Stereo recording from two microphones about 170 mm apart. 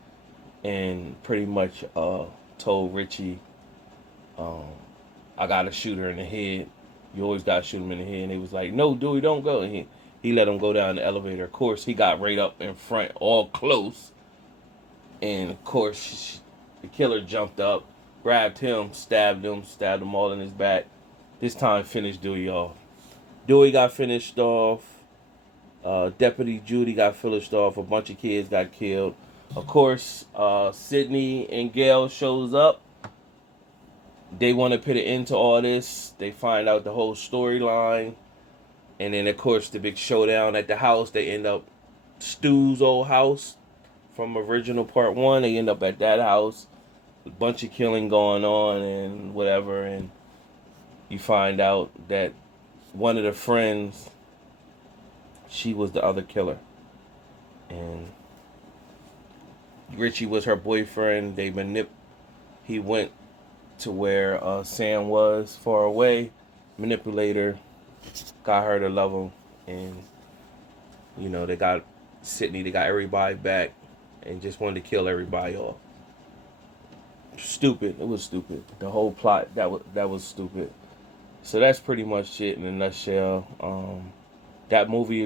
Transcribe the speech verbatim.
and pretty much uh, told Richie, um, I got to shoot her in the head. You always got to shoot him in the head. And he was like, no, Dewey, don't go. And he, he let him go down the elevator. Of course, he got right up in front, all close. And, of course, she, the killer jumped up, grabbed him, stabbed him, stabbed him all in his back. This time finished Dewey off. Dewey got finished off. Uh, Deputy Judy got finished off. A bunch of kids got killed. Of course, uh, Sydney and Gail shows up. They want to put an end to all this. They find out the whole storyline. And then, of course, the big showdown at the house. They end up Stu's old house from original part one. They end up at that house. A bunch of killing going on and whatever. And you find out that one of the friends, she was the other killer. And Richie was her boyfriend. They manip. He went to where uh, Sam was, far away. Manipulator got her to love him, and you know they got Sydney. They got everybody back, and just wanted to kill everybody off. Stupid. It was stupid. The whole plot that was that was stupid. So that's pretty much it in a nutshell. Um, that movie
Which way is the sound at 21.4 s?
35° right (ahead or behind).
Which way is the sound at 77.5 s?
45° right (ahead or behind).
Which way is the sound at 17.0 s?
40° right (ahead or behind).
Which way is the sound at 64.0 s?
40° right (ahead or behind).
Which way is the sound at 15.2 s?
40° right (ahead or behind).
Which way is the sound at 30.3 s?
50° right (ahead or behind).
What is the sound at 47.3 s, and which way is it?
Speech, 45° right (ahead or behind).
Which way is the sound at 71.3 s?
55° right (ahead or behind).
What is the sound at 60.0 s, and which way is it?
Speech, 45° right (ahead or behind).